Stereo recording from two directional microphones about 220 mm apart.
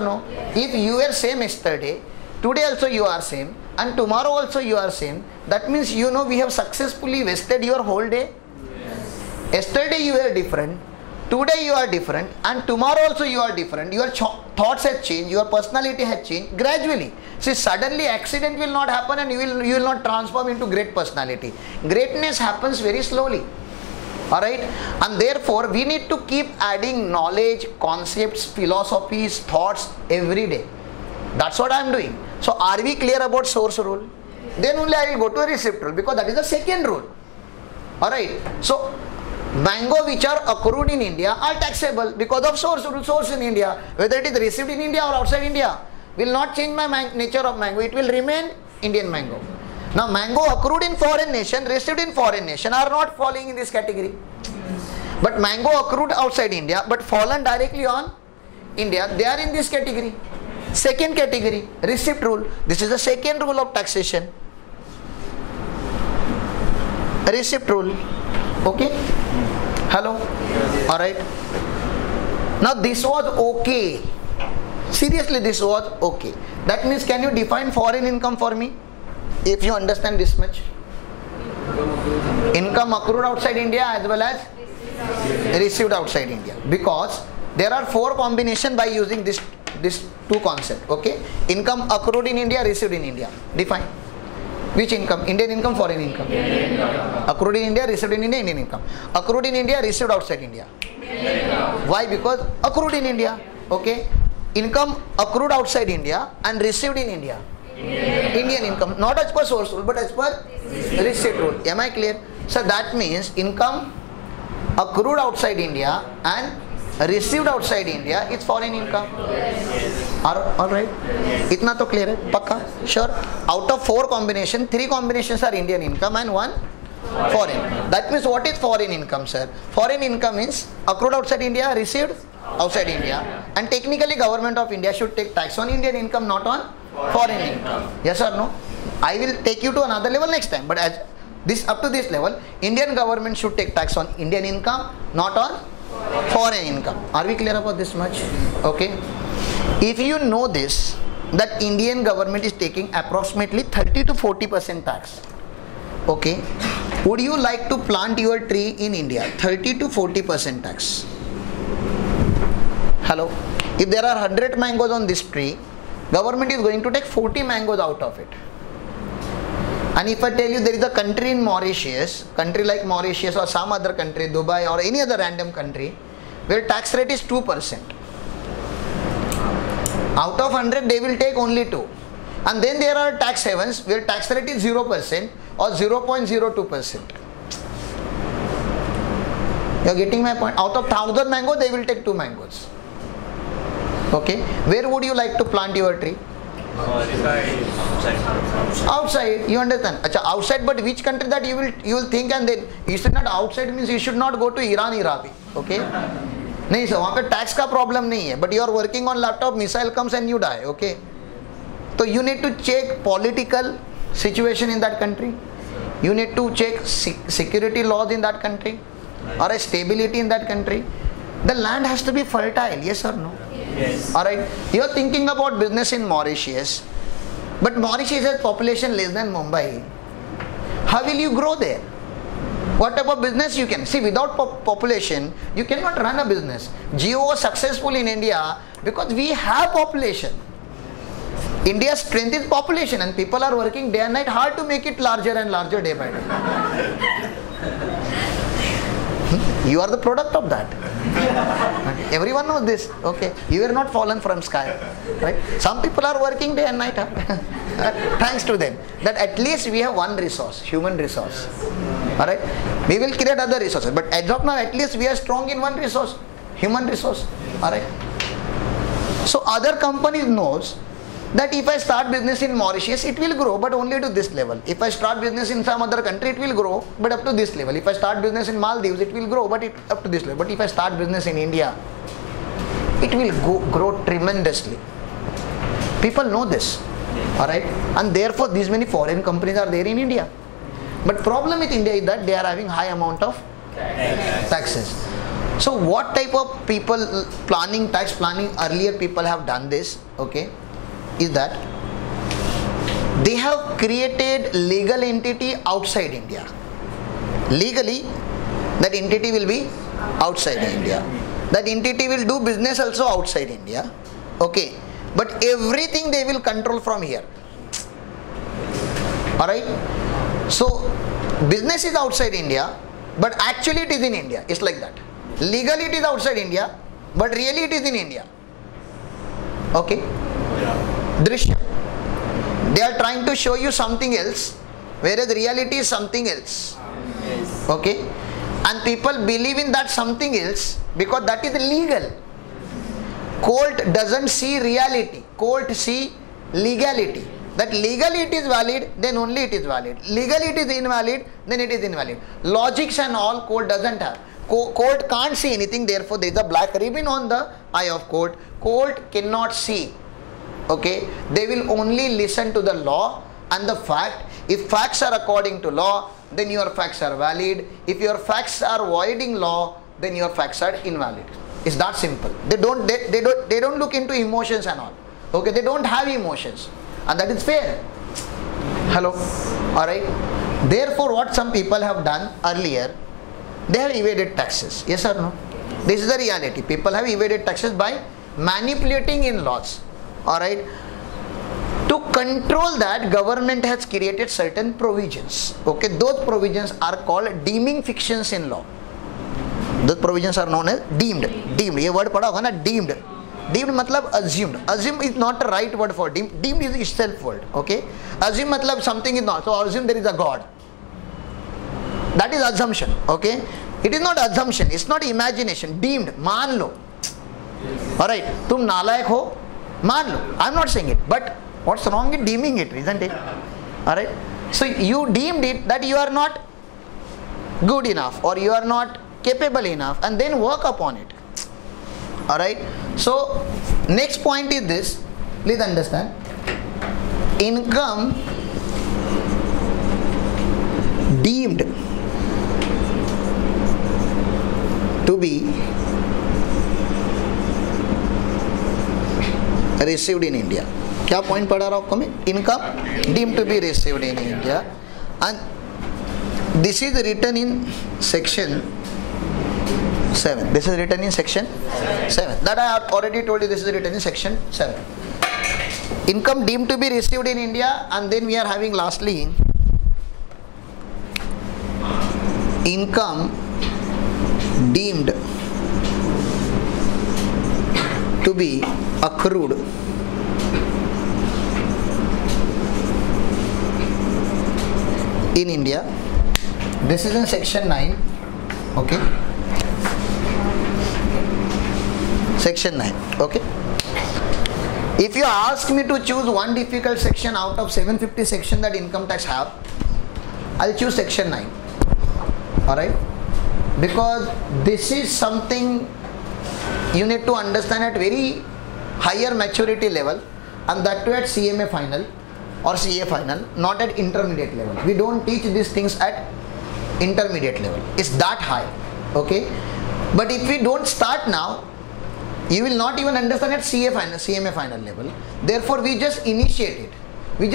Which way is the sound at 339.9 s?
25° left (ahead or behind).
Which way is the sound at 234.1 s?
25° left (ahead or behind).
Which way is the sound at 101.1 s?
15° left (ahead or behind).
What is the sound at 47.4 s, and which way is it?
A man's voice, 25° left (ahead or behind).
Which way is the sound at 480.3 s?
20° left (ahead or behind).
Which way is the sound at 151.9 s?
20° left (ahead or behind).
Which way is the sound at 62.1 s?
20° left (ahead or behind).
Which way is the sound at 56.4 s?
15° left (ahead or behind).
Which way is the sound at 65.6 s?
25° left (ahead or behind).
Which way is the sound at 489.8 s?
20° left (ahead or behind).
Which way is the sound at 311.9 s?
10° left (ahead or behind).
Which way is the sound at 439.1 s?
25° left (ahead or behind).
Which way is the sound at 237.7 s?
10° left (ahead or behind).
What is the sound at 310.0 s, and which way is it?
A man's voice, 25° left (ahead or behind).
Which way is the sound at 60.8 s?
15° left (ahead or behind).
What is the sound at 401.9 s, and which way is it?
Speech, 25° left (ahead or behind).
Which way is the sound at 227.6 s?
20° left (ahead or behind).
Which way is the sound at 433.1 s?
25° left (ahead or behind).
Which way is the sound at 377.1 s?
30° left (ahead or behind).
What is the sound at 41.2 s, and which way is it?
A man's voice, 15° left (ahead or behind).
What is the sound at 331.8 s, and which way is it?
Vehicle, 25° left (ahead or behind).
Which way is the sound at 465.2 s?
15° left (ahead or behind).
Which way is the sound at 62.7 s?
10° left (ahead or behind).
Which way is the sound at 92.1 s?
10° left (ahead or behind).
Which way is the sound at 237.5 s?
25° left (ahead or behind).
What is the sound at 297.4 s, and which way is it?
A woman's voice, 15° left (ahead or behind).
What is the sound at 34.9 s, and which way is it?
A man's voice, 20° left (ahead or behind).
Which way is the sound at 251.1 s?
20° left (ahead or behind).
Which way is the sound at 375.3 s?
25° left (ahead or behind).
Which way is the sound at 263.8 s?
20° left (ahead or behind).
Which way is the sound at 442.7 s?
25° left (ahead or behind).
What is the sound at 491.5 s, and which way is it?
Vehicle, 20° left (ahead or behind).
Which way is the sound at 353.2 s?
30° left (ahead or behind).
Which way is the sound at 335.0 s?
15° left (ahead or behind).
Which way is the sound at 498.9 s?
20° left (ahead or behind).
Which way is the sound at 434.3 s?
10° left (ahead or behind).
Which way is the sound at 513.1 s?
25° left (ahead or behind).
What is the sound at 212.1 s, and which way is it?
A woman's voice, 15° left (ahead or behind).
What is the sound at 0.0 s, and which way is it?
Speech, 30° left (ahead or behind).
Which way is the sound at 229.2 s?
25° left (ahead or behind).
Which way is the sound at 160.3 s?
10° left (ahead or behind).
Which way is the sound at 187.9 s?
25° left (ahead or behind).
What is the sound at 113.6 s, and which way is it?
A man's voice, 25° left (ahead or behind).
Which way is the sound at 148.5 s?
25° left (ahead or behind).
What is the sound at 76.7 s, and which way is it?
A man's voice, 15° left (ahead or behind).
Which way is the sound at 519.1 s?
25° left (ahead or behind).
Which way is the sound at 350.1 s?
10° left (ahead or behind).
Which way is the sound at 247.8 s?
15° left (ahead or behind).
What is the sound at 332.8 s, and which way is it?
Speech, 15° left (ahead or behind).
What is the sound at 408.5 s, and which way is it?
A man's voice, 30° left (ahead or behind).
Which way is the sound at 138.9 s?
15° left (ahead or behind).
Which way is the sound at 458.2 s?
10° left (ahead or behind).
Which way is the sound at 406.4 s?
10° left (ahead or behind).